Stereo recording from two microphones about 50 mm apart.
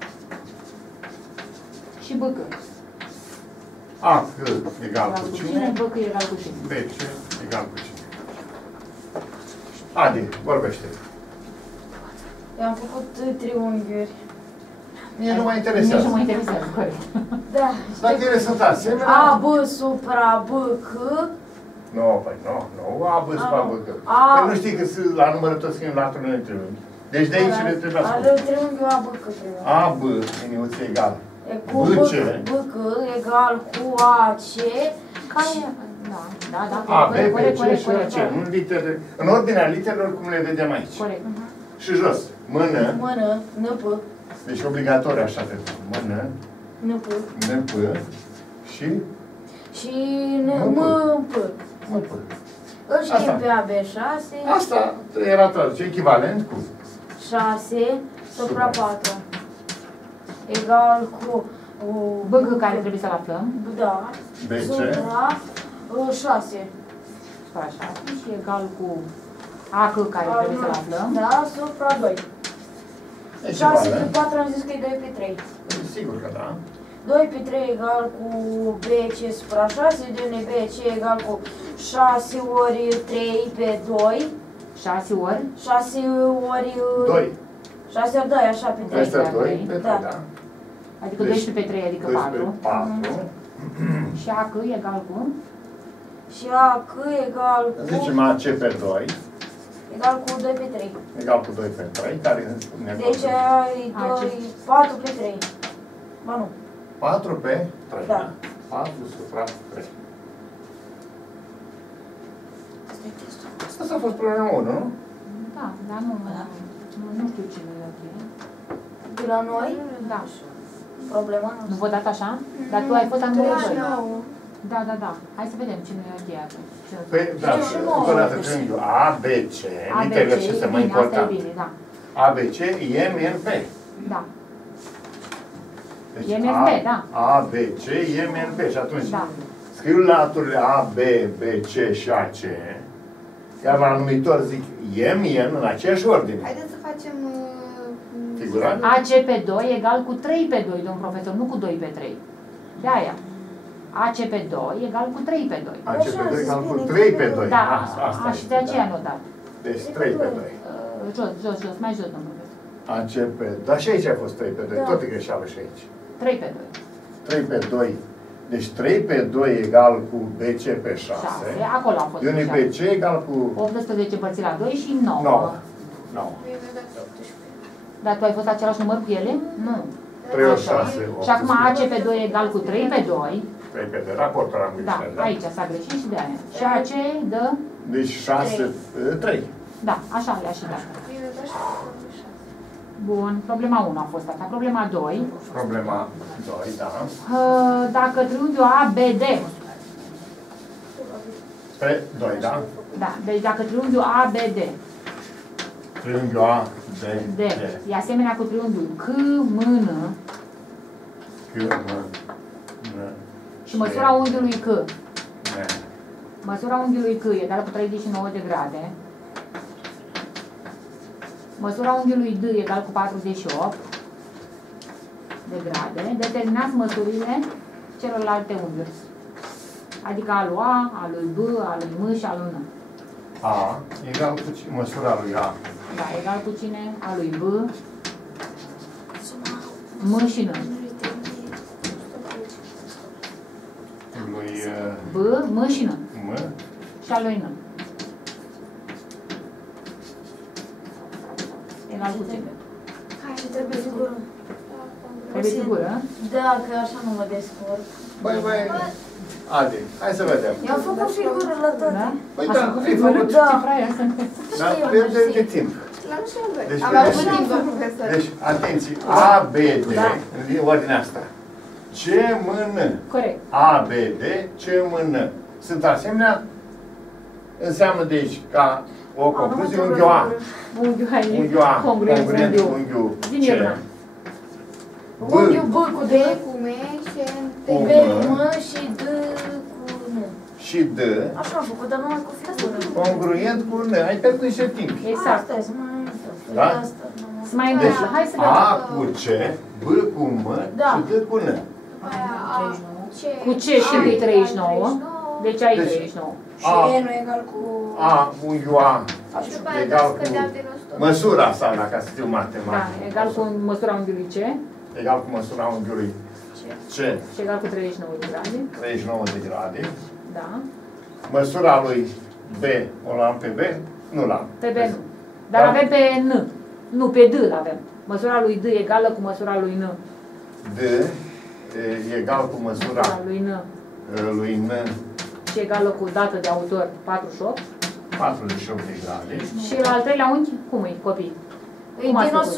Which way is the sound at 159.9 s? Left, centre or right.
Centre.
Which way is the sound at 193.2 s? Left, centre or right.
Centre.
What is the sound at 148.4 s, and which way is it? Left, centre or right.
Speech, centre.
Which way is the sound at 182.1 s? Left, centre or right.
Centre.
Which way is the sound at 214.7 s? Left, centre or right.
Centre.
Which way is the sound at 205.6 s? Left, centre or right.
Centre.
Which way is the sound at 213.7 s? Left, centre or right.
Centre.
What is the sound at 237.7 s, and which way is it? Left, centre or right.
Drawer open or close, centre.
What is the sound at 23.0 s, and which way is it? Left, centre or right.
A man's voice, centre.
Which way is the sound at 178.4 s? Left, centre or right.
Centre.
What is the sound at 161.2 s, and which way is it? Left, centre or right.
A woman's voice, centre.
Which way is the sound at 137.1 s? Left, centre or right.
Centre.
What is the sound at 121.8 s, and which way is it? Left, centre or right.
A woman's voice, centre.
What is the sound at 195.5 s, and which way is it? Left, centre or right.
Speech, centre.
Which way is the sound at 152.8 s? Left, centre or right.
Centre.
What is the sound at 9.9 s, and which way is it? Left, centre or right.
A man's voice, centre.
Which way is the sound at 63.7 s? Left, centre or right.
Centre.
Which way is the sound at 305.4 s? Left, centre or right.
Centre.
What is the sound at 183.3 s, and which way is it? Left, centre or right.
A woman's voice, centre.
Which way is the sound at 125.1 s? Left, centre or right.
Centre.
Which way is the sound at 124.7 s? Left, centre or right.
Centre.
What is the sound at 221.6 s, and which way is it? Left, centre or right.
Speech, centre.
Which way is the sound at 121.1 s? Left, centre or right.
Centre.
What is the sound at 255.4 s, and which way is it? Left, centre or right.
Speech, centre.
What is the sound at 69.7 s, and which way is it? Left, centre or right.
A woman's voice, centre.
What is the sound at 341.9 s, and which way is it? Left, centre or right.
Speech, centre.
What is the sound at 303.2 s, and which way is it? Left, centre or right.
A woman's voice, centre.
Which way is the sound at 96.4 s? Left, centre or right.
Centre.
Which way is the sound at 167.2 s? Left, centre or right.
Centre.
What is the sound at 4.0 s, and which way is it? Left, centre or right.
A man's voice, centre.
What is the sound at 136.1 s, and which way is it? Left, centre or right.
Speech, centre.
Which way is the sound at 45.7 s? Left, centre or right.
Centre.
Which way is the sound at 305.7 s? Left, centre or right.
Centre.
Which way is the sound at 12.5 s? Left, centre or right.
Centre.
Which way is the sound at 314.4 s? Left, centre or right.
Left.